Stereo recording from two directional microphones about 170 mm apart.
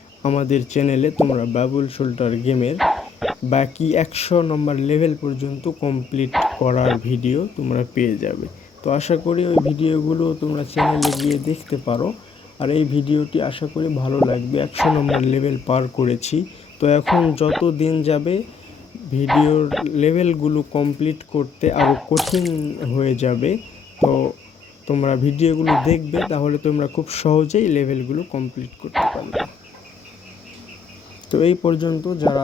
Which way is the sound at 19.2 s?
Centre (ahead or behind).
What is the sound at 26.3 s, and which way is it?
Speech, 40° left (ahead or behind).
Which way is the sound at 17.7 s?
35° left (ahead or behind).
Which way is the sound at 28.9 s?
Centre (ahead or behind).